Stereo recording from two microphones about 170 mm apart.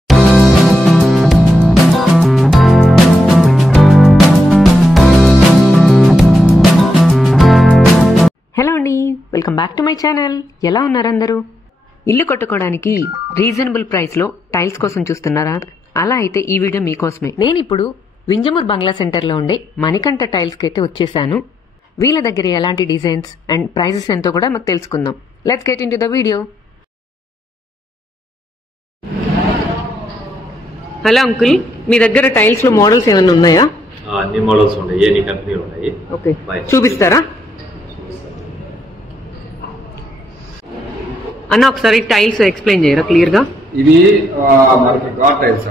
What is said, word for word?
Hello అండి, welcome back to my channel. ఎలా ఉన్నారు అందరూ? ఇల్లు కట్టుకోవడానికి రీజనబుల్ ప్రైస్లో టైల్స్ కోసం చూస్తున్నారా? అలా అయితే ఈ వీడియో మీకోసమే. నేను ఇప్పుడు వింజమూర్ బంగ్లా సెంటర్లో ఉండే మణికంఠ టైల్స్కి అయితే వచ్చేసాను. వీళ్ళ దగ్గర ఎలాంటి డిజైన్స్ అండ్ ప్రైజెస్ ఎంతో కూడా మాకు తెలుసుకుందాం. Let's get in to the video. Hello uncle, మీ దగ్గర టైల్స్ లో మోడల్స్ ఏమైనా ఉన్నాయా? అన్ని మోడల్స్ ఉన్నాయి, ఎనీ కంపెనీ ఉన్నాయి. ఓకే, చూపిస్తారా అన్న? ఒకసారి టైల్స్ ఎక్స్ప్లెయిన్ చేయరా క్లియర్ గా? ఇది మనకి గాడ్ టైల్స్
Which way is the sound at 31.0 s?
Centre (ahead or behind).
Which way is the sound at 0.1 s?
Centre (ahead or behind).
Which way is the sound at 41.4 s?
Centre (ahead or behind).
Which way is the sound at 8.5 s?
15° left (ahead or behind).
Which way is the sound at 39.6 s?
65° left (ahead or behind).